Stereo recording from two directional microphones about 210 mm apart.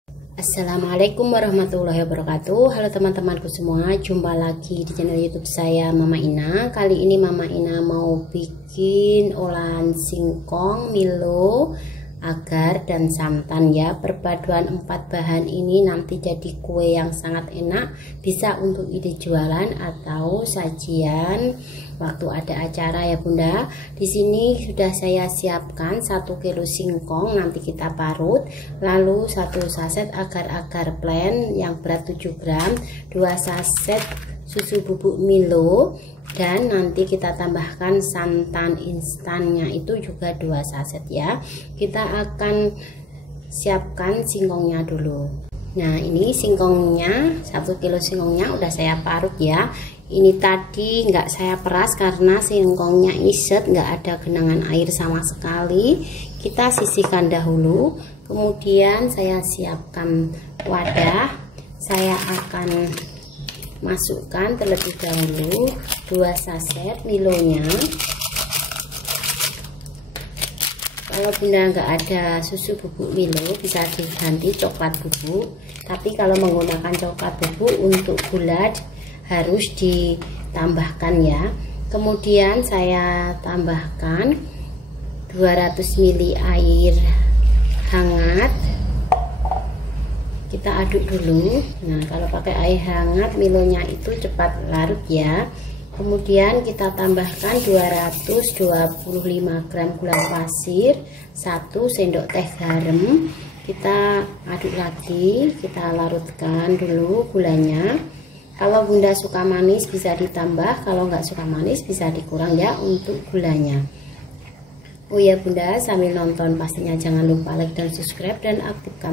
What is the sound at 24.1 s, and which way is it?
A woman's voice, 40° left (ahead or behind).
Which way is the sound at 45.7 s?
40° left (ahead or behind).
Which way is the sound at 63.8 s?
45° left (ahead or behind).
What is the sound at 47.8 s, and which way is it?
A woman's voice, 45° left (ahead or behind).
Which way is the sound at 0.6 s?
40° left (ahead or behind).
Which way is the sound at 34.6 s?
Centre (ahead or behind).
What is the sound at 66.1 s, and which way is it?
A woman's voice, 45° left (ahead or behind).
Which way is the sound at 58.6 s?
50° left (ahead or behind).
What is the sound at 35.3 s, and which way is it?
A woman's voice, 40° left (ahead or behind).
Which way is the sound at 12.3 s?
40° left (ahead or behind).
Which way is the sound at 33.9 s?
45° left (ahead or behind).